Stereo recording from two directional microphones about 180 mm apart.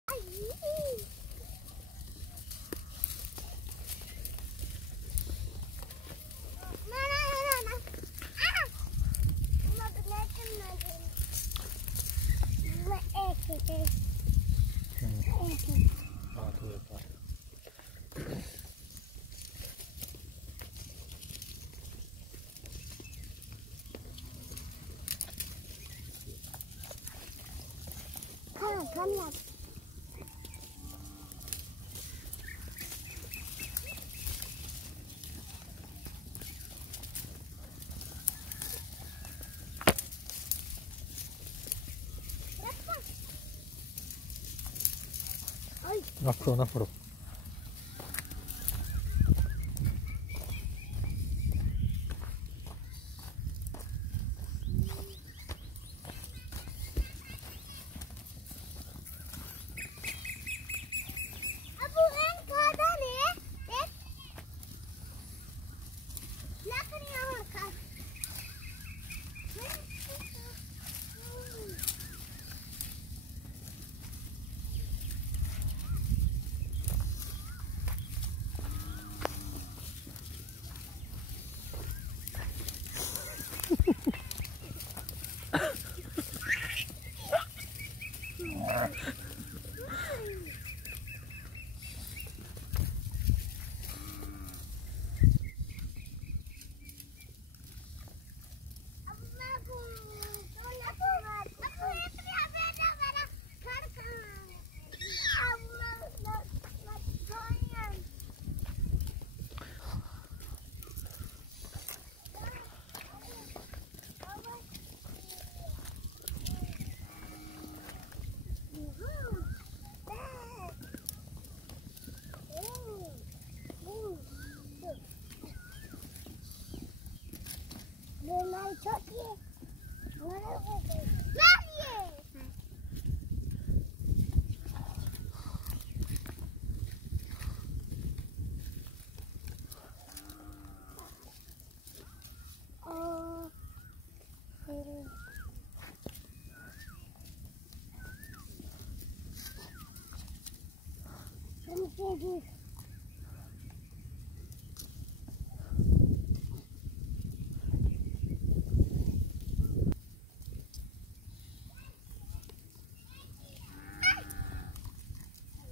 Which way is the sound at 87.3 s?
Centre (ahead or behind).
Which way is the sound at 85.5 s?
Centre (ahead or behind).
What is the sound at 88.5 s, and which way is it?
Dog, 35° right (ahead or behind).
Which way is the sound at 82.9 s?
15° left (ahead or behind).